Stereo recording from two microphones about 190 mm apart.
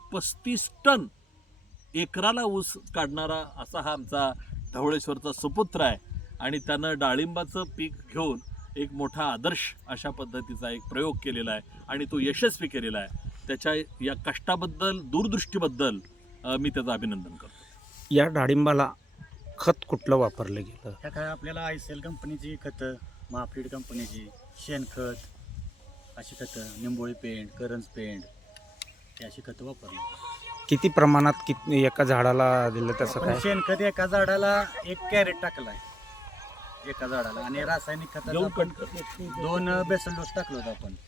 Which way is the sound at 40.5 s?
15° left (ahead or behind).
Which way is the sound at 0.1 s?
10° left (ahead or behind).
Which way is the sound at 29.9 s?
15° right (ahead or behind).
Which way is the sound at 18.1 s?
Centre (ahead or behind).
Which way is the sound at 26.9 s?
Centre (ahead or behind).